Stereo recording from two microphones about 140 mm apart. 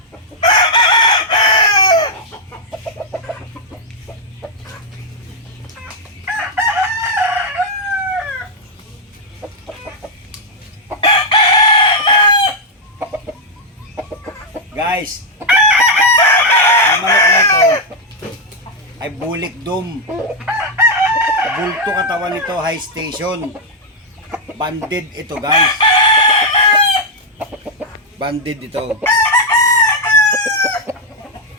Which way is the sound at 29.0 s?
15° left (ahead or behind).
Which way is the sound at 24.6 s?
30° right (ahead or behind).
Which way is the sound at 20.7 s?
15° right (ahead or behind).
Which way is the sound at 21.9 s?
30° right (ahead or behind).